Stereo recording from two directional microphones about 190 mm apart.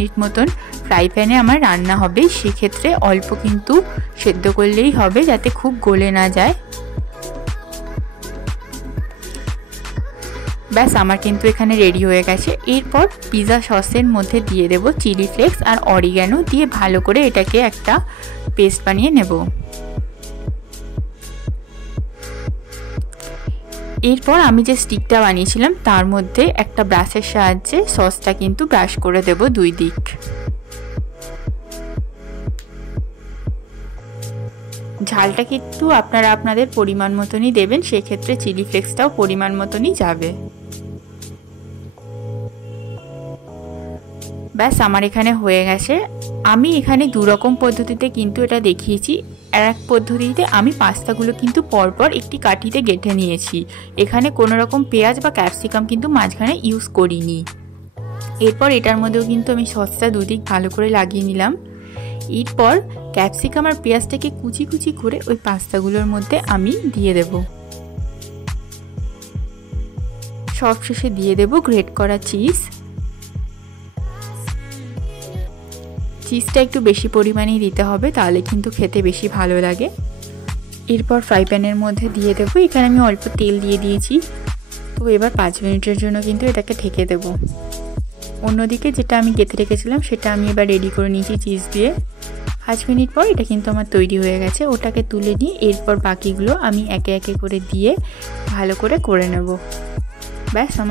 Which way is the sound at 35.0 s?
45° right (ahead or behind).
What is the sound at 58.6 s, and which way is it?
A woman's voice, 45° right (ahead or behind).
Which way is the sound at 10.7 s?
55° right (ahead or behind).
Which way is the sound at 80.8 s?
50° right (ahead or behind).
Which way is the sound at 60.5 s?
45° right (ahead or behind).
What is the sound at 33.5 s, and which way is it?
Music, centre (ahead or behind).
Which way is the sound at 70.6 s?
50° right (ahead or behind).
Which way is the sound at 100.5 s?
45° right (ahead or behind).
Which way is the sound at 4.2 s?
50° right (ahead or behind).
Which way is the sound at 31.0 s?
5° left (ahead or behind).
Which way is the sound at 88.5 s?
45° right (ahead or behind).